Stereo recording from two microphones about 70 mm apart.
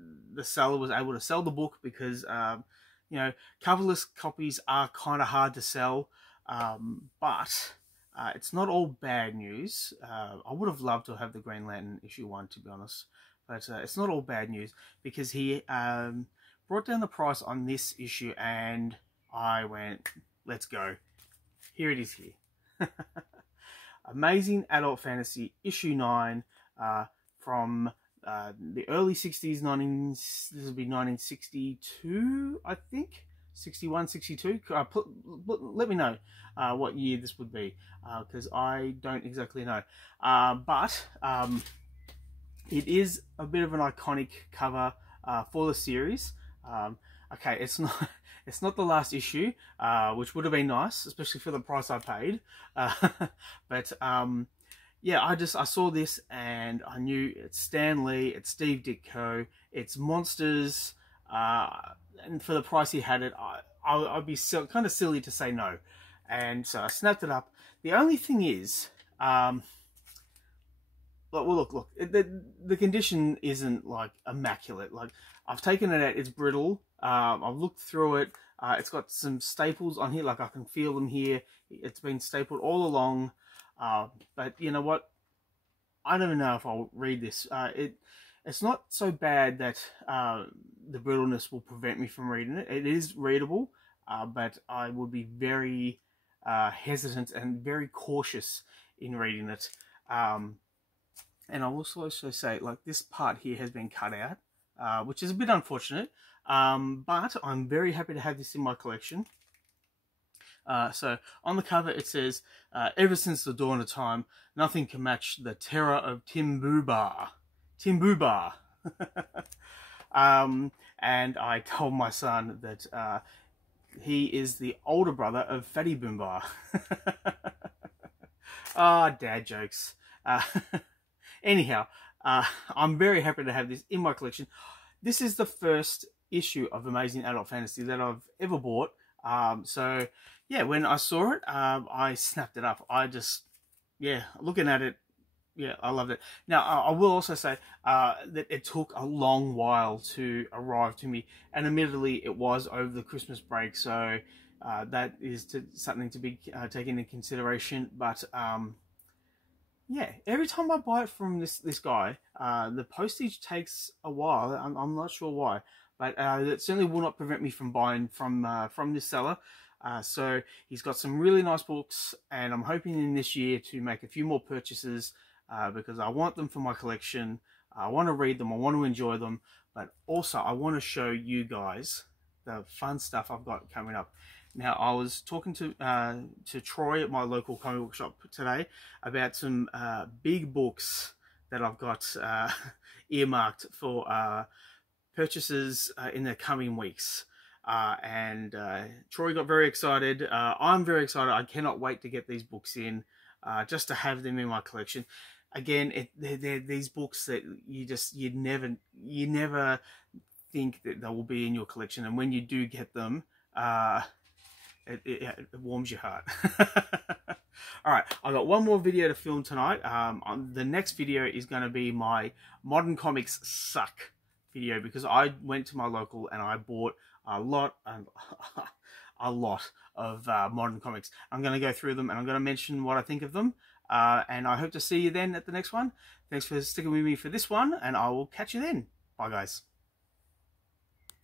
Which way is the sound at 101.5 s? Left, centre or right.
Centre.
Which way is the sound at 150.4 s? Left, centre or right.
Right.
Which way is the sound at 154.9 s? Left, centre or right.
Right.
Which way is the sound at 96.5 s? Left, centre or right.
Right.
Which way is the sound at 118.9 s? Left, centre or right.
Centre.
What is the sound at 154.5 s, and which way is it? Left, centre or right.
Speech, centre.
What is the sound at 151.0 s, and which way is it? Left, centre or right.
Speech, centre.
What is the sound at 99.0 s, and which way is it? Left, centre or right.
Speech, centre.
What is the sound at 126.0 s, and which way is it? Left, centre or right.
Speech, right.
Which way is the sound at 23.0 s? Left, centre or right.
Centre.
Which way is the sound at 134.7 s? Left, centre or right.
Centre.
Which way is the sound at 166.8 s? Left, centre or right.
Centre.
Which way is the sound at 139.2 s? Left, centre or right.
Centre.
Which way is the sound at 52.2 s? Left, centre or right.
Centre.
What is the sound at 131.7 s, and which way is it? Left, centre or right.
Speech, centre.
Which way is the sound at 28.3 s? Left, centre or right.
Right.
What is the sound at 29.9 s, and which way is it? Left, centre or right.
Speech, centre.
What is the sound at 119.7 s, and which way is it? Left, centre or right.
Speech, right.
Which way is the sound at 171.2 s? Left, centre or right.
Centre.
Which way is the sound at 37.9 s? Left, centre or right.
Centre.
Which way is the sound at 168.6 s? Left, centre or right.
Centre.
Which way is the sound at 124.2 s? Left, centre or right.
Right.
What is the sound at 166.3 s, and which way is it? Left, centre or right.
Speech, right.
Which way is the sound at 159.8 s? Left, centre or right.
Centre.